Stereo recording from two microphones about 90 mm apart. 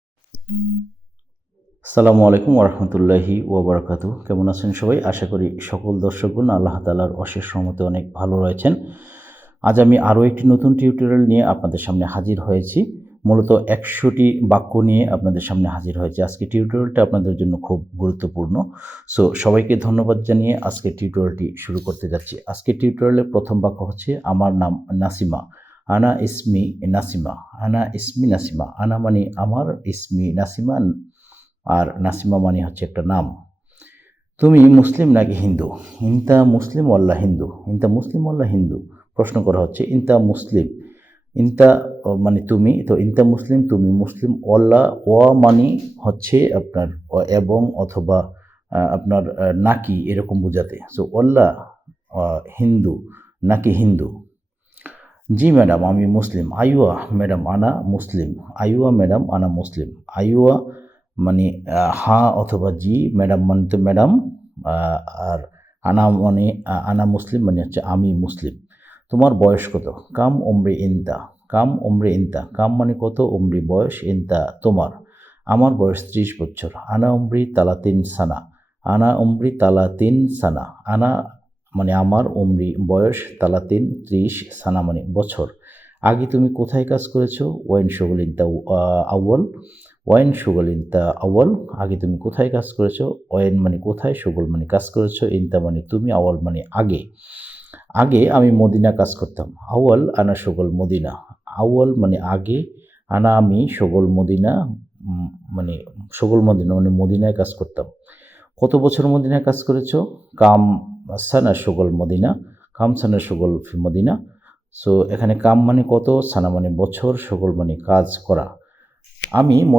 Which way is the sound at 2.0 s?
20° right (ahead or behind).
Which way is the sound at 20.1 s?
25° right (ahead or behind).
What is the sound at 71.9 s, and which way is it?
Speech, 20° right (ahead or behind).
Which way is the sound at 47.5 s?
30° right (ahead or behind).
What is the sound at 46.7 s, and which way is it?
Speech, 45° right (ahead or behind).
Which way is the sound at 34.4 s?
20° right (ahead or behind).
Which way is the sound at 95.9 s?
20° right (ahead or behind).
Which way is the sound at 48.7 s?
25° right (ahead or behind).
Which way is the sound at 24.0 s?
20° right (ahead or behind).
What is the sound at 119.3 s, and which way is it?
Speech, 30° right (ahead or behind).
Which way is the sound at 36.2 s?
25° right (ahead or behind).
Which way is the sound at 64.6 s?
20° right (ahead or behind).